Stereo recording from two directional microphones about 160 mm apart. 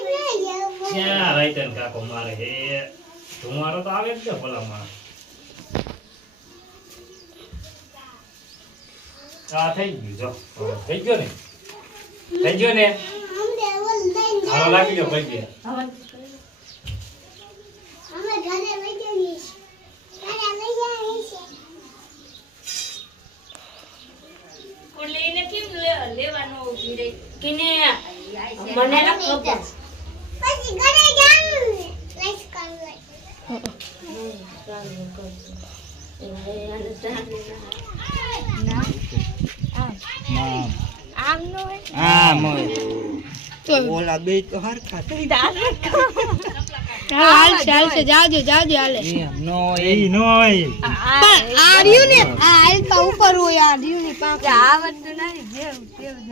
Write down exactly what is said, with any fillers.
ક્યાં રાઈતન કાકો મારે હે તમારો તો આવે જ છે ભલામાં આ થઈ ગયું જો થઈ ગયો ને થઈ ગયો ને હાલો લાગી ગયો ભાઈ હવે અમે ઘરે લઈ જઈએ ઘરે લઈ જઈએ કોણ લઈને કેમ લેવાનો ઉભી કેને મને ન ખબર પછી ઘરે જાવું લાઈસ કર લે હમ ચાલો કરતો એ આને ચાલે ના આમ આમ નો આમ તો ઓલા બે તો હરખા થઈ દાલ હાલ ચાલ સે જાજો જાજો હાલે નો એ નો પણ આ રહ્યું ને આ હાલ તો ઉપર હોય આ રહ્યું ની પાંખ આવત નથી જેમ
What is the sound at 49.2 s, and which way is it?
Speech, 50° right (ahead or behind).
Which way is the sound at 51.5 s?
80° left.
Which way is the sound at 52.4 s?
35° left (ahead or behind).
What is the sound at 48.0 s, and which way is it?
A woman's voice, 45° left (ahead or behind).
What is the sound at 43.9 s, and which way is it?
A man's voice, 55° right (ahead or behind).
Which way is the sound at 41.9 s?
20° right (ahead or behind).